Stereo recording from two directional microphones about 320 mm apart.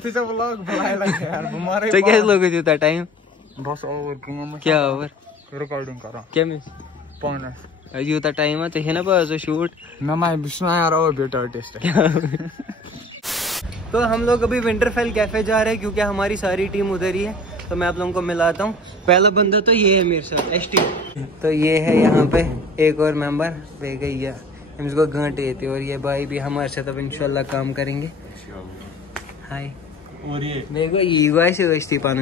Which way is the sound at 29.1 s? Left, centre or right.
Centre.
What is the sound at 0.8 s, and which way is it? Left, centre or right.
A man's voice, centre.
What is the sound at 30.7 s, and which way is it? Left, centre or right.
Speech, centre.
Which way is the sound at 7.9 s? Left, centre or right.
Centre.